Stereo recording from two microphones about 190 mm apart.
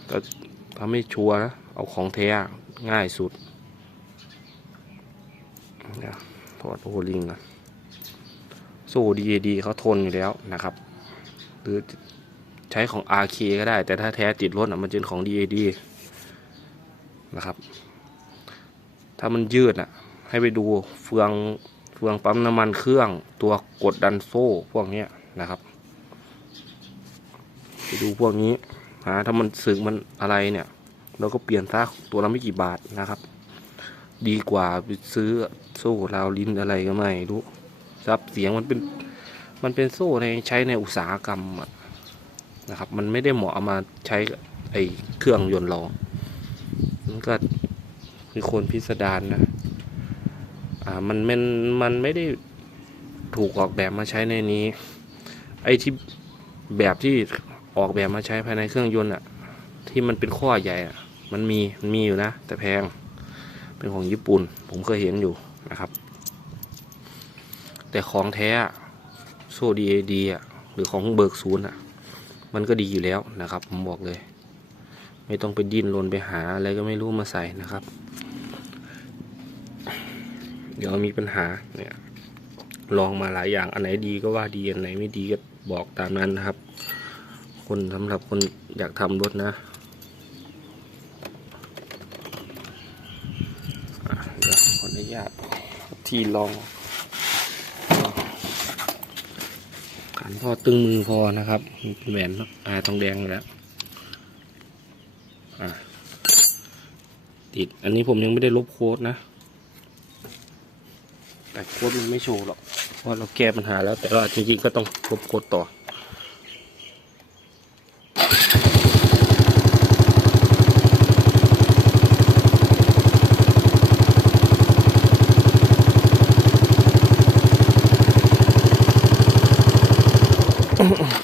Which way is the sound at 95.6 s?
15° right (ahead or behind).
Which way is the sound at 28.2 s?
20° left (ahead or behind).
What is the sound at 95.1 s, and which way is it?
Speech, 15° right (ahead or behind).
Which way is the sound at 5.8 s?
10° left (ahead or behind).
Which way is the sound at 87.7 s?
15° right (ahead or behind).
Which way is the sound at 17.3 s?
5° left (ahead or behind).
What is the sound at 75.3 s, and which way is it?
Speech, centre (ahead or behind).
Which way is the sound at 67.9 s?
Centre (ahead or behind).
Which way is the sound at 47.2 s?
Centre (ahead or behind).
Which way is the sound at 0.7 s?
5° left (ahead or behind).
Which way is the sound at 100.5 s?
30° right (ahead or behind).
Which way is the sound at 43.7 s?
Centre (ahead or behind).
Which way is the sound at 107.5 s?
35° right (ahead or behind).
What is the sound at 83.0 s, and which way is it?
Speech, 10° right (ahead or behind).